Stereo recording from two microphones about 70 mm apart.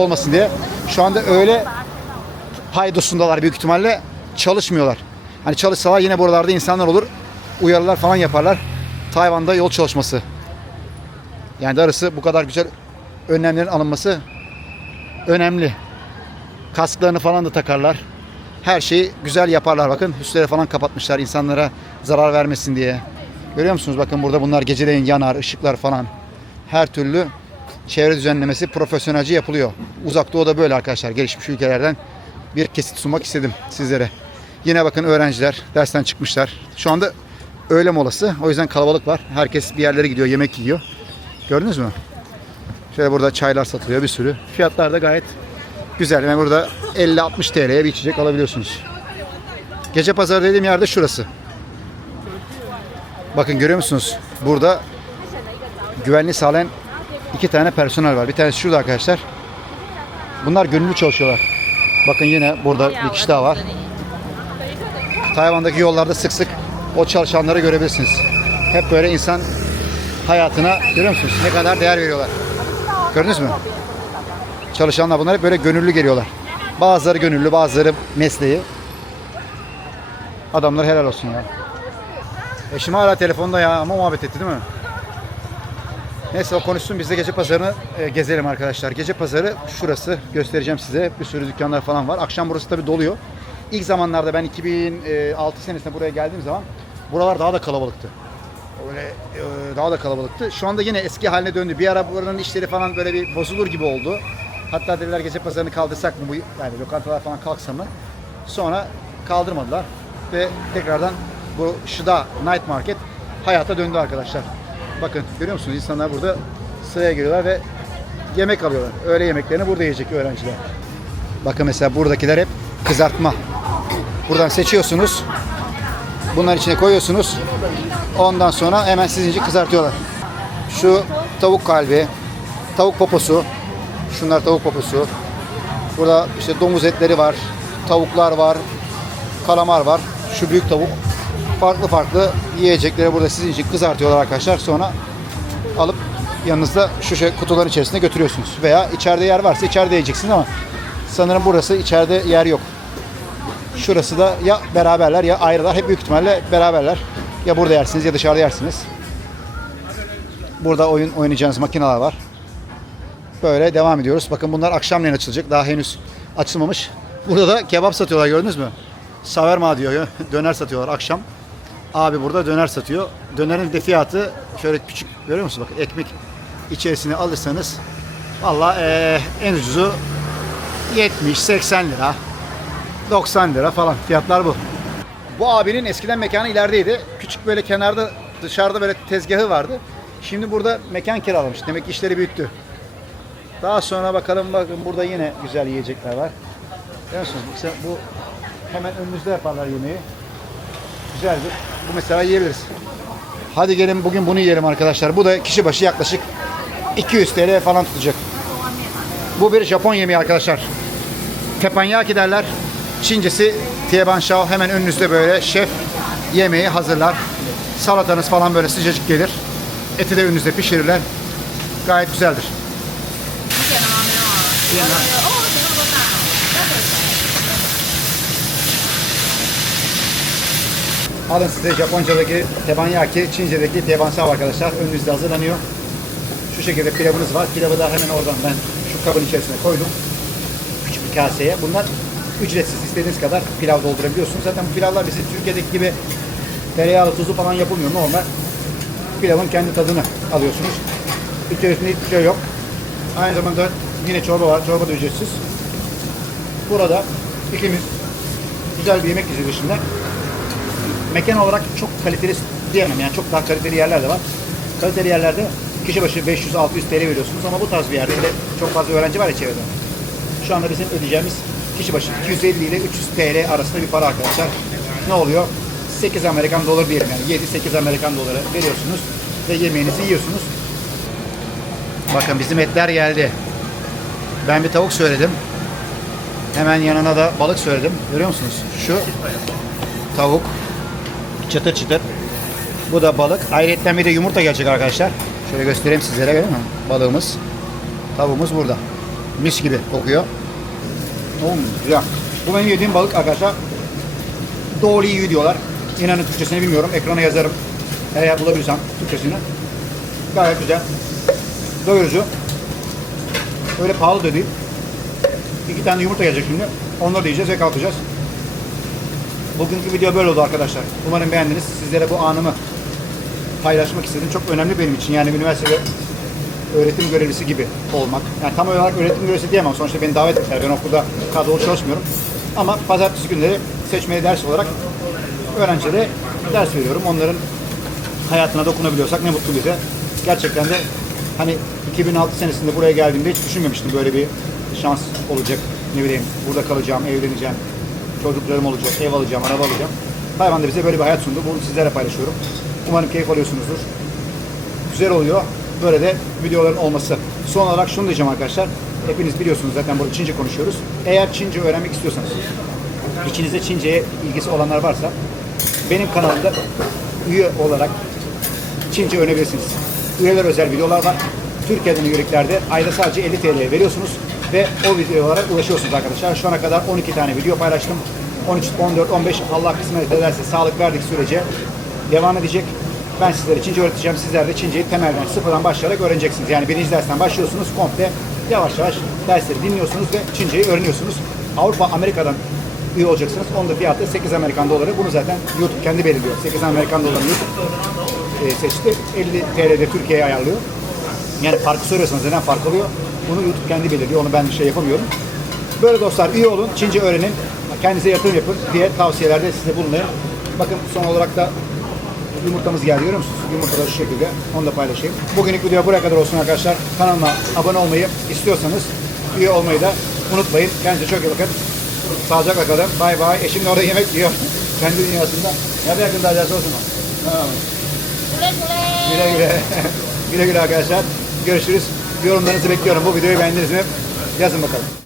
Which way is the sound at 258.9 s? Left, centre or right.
Centre.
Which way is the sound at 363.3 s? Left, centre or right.
Centre.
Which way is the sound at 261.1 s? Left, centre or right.
Centre.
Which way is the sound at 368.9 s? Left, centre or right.
Centre.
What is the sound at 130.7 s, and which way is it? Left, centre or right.
Speech, centre.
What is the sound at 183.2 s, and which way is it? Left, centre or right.
Speech, centre.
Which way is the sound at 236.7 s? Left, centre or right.
Centre.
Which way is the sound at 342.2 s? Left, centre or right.
Centre.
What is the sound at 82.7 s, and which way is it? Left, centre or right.
Speech, centre.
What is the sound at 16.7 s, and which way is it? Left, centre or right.
A man's voice, centre.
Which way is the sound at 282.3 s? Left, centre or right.
Centre.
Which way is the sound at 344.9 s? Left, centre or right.
Centre.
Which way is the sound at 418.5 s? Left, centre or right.
Centre.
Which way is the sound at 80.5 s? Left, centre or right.
Centre.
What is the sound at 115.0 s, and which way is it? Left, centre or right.
Speech, centre.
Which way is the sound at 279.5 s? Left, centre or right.
Centre.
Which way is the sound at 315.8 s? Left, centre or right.
Centre.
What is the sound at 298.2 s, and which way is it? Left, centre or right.
Speech, centre.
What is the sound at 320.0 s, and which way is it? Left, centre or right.
Speech, centre.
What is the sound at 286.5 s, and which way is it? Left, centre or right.
Speech, centre.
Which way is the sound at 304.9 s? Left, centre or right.
Centre.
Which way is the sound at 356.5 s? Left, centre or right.
Centre.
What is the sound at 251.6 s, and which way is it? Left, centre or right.
Speech, centre.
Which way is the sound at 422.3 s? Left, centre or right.
Centre.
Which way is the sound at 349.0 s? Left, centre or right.
Centre.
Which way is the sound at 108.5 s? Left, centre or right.
Centre.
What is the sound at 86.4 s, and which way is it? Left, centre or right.
Speech, centre.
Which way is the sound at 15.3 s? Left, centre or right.
Centre.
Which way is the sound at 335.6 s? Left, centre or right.
Centre.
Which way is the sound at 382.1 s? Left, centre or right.
Centre.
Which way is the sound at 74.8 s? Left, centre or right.
Centre.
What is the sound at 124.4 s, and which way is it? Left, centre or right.
Speech, centre.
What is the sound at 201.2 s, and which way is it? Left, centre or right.
Speech, centre.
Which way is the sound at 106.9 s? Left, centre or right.
Right.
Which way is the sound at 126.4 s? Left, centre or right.
Centre.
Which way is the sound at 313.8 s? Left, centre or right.
Centre.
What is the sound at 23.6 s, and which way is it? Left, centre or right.
Speech, centre.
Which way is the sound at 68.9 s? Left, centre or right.
Centre.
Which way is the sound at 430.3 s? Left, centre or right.
Centre.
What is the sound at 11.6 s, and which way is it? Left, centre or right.
Speech, centre.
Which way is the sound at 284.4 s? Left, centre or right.
Centre.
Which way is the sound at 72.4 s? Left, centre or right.
Left.